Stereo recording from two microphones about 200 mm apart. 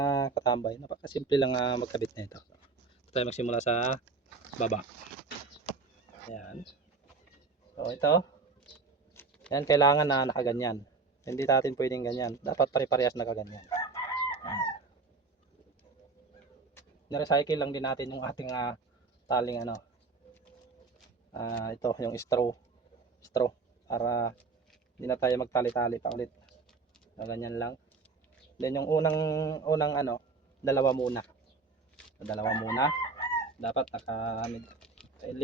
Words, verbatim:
uh, katambay. Napakasimple lang uh, magkabit na ito. Ito tayo magsimula sa baba. Ayan. So ito. Ayan, kailangan na nakaganyan. Hindi natin pwedeng ganyan. Dapat pare-parehas nakaganyan. Na-recycle lang din natin yung ating uh, taling ano. Uh, ito, yung straw. Straw. Para hindi na tayo magtali-tali pa ulit. So, ganyan lang. Then yung unang unang ano, dalawa muna. So, dalawa muna. Dapat naka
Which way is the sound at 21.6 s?
15° left (ahead or behind).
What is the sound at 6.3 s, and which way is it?
Speech, 35° left (ahead or behind).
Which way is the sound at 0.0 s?
20° left (ahead or behind).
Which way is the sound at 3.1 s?
30° left (ahead or behind).